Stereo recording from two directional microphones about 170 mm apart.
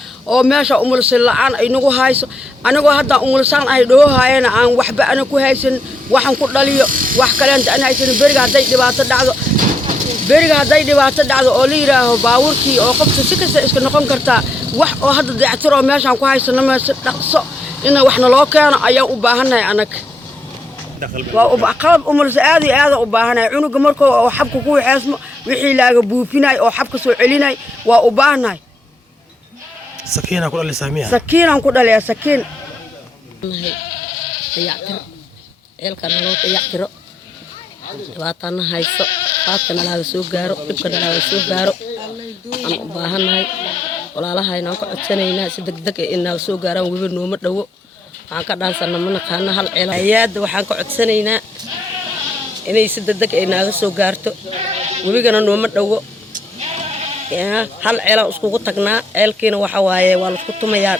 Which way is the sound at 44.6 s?
10° left (ahead or behind).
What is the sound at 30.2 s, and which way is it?
A man's voice, 5° right (ahead or behind).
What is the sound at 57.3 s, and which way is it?
Speech, 10° right (ahead or behind).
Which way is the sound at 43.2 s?
20° left (ahead or behind).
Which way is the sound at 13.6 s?
5° right (ahead or behind).